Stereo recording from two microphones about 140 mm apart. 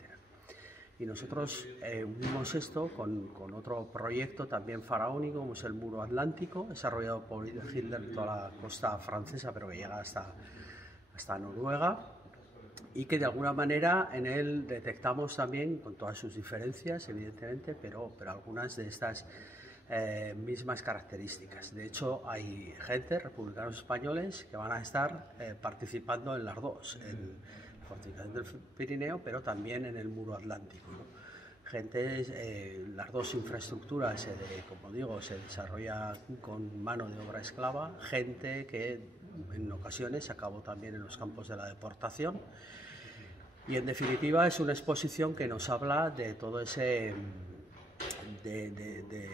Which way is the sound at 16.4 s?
15° right (ahead or behind).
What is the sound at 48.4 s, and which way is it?
Speech, 15° right (ahead or behind).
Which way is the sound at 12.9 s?
20° right (ahead or behind).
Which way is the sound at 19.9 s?
15° right (ahead or behind).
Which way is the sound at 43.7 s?
15° right (ahead or behind).